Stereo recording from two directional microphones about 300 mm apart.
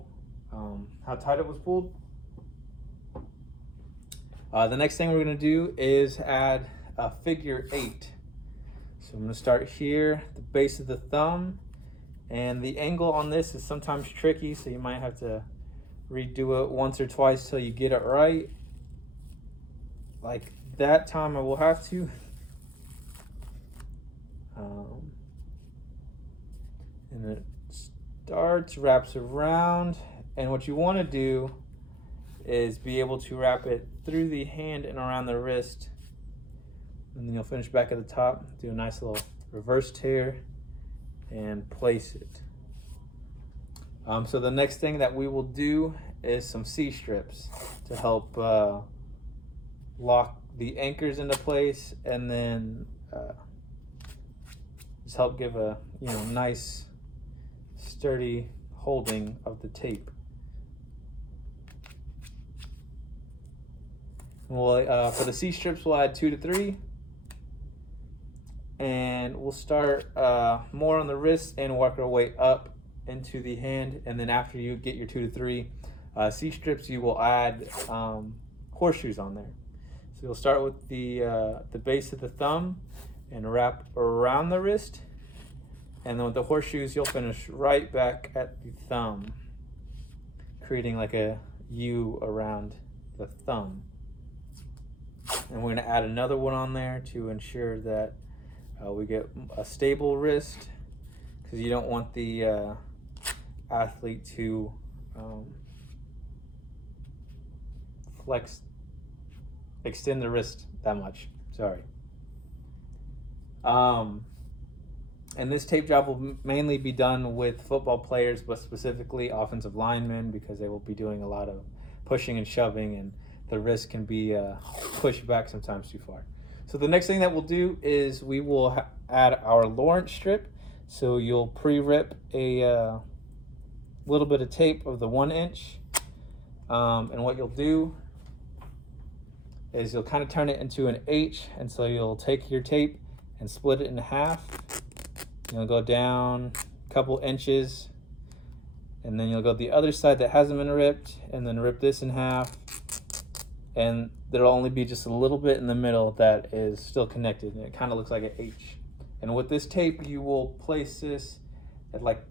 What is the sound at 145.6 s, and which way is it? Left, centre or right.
Speech, left.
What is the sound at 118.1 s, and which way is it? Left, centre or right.
Speech, centre.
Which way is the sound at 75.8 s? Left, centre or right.
Centre.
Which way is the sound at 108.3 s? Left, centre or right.
Centre.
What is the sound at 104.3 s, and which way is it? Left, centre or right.
Speech, centre.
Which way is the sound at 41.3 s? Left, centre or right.
Centre.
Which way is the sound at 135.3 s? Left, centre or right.
Left.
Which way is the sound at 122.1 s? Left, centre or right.
Centre.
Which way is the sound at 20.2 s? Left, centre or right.
Centre.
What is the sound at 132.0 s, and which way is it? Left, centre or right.
Speech, left.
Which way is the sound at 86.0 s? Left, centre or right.
Centre.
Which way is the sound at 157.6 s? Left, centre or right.
Centre.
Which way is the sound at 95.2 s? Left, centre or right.
Centre.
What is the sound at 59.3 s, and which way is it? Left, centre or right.
Speech, centre.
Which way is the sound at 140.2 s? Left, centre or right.
Left.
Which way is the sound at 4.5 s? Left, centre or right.
Centre.